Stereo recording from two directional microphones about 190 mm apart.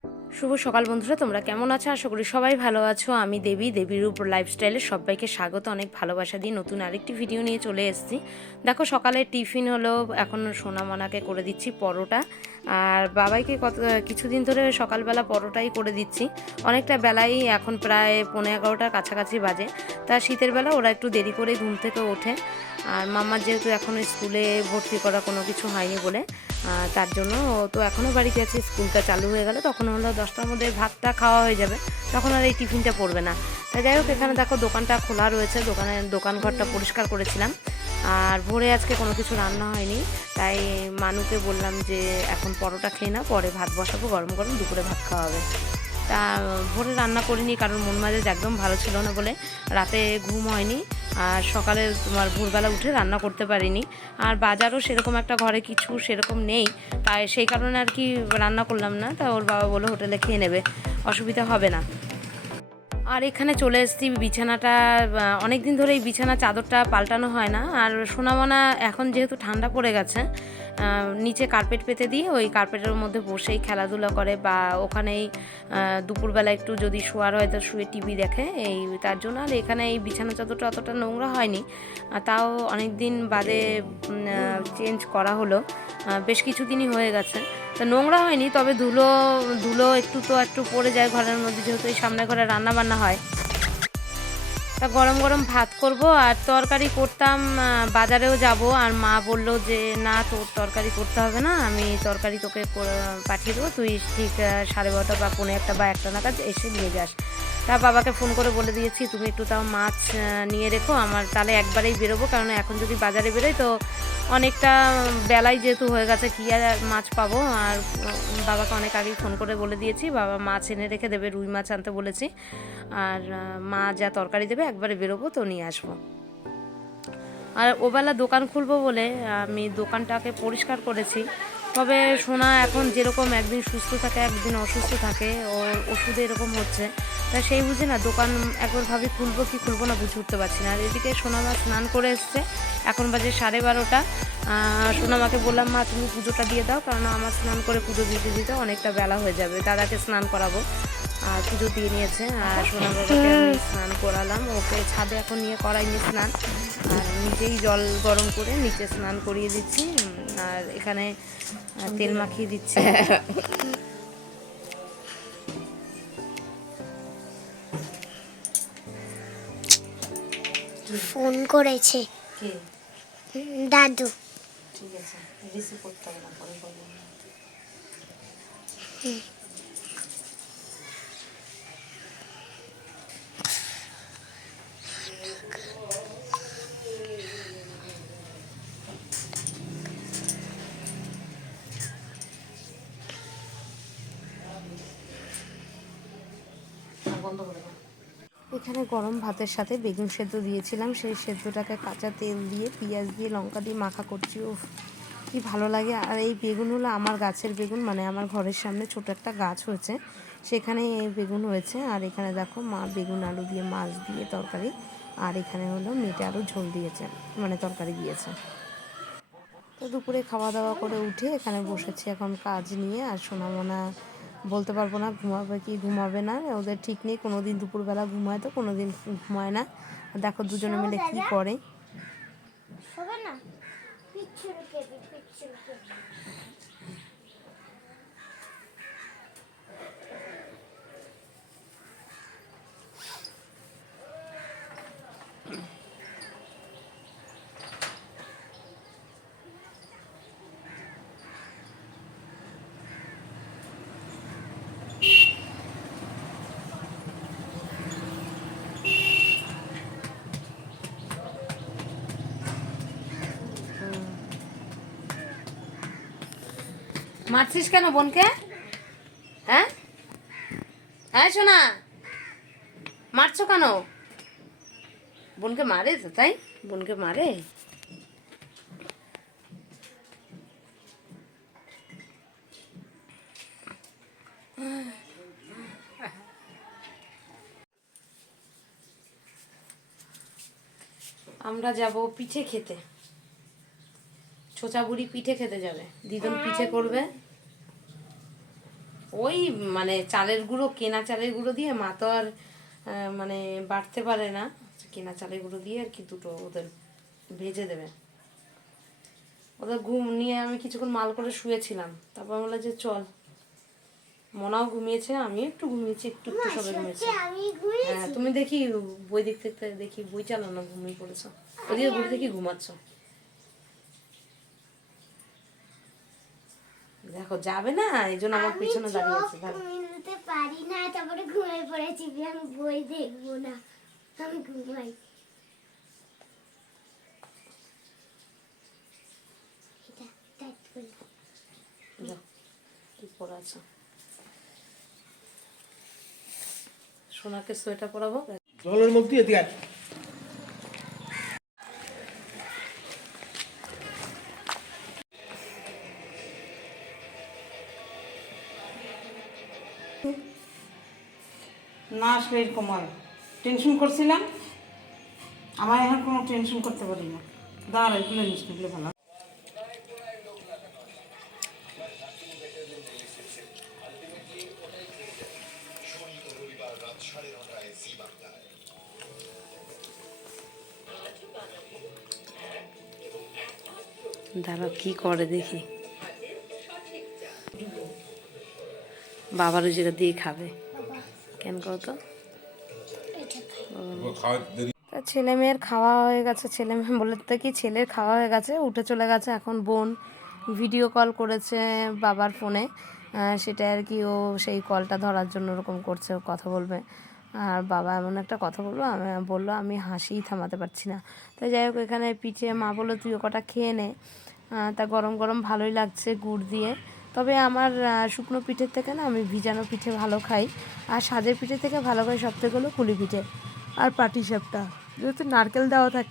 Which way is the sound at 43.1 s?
15° left (ahead or behind).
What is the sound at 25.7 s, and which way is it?
Speech, 15° left (ahead or behind).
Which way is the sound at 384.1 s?
15° right (ahead or behind).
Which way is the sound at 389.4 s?
10° right (ahead or behind).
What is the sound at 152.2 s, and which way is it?
Speech, 20° left (ahead or behind).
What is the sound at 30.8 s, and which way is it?
Speech, 15° left (ahead or behind).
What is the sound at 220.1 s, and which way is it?
Speech, 20° left (ahead or behind).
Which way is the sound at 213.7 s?
15° left (ahead or behind).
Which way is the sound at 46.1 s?
Centre (ahead or behind).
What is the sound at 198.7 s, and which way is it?
Speech, 15° left (ahead or behind).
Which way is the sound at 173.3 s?
5° left (ahead or behind).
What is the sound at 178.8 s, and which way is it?
Dog, 5° left (ahead or behind).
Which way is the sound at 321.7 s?
Centre (ahead or behind).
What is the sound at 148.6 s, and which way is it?
Speech, 20° left (ahead or behind).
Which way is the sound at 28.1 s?
30° left (ahead or behind).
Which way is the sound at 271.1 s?
20° left (ahead or behind).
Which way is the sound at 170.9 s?
Centre (ahead or behind).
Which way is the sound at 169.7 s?
Centre (ahead or behind).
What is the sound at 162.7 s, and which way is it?
A woman's voice, 40° left (ahead or behind).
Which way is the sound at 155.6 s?
15° left (ahead or behind).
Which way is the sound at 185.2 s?
Centre (ahead or behind).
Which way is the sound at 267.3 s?
20° left (ahead or behind).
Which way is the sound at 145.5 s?
15° left (ahead or behind).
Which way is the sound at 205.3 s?
15° left (ahead or behind).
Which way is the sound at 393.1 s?
35° right (ahead or behind).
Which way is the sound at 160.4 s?
15° left (ahead or behind).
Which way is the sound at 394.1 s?
35° right (ahead or behind).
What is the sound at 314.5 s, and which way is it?
Speech, 5° right (ahead or behind).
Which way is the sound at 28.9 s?
20° left (ahead or behind).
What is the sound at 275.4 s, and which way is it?
Speech, 20° left (ahead or behind).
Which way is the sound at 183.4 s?
15° left (ahead or behind).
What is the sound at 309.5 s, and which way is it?
Speech, 5° right (ahead or behind).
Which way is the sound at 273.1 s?
20° left (ahead or behind).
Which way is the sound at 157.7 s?
15° left (ahead or behind).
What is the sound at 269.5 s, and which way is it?
Speech, 10° left (ahead or behind).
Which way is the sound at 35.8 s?
Centre (ahead or behind).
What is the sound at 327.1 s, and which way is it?
Speech, centre (ahead or behind).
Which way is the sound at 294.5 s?
5° right (ahead or behind).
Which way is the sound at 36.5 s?
15° left (ahead or behind).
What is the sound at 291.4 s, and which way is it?
A woman's voice, 5° right (ahead or behind).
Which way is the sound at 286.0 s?
15° right (ahead or behind).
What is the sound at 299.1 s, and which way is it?
A woman's voice, centre (ahead or behind).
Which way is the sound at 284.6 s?
25° right (ahead or behind).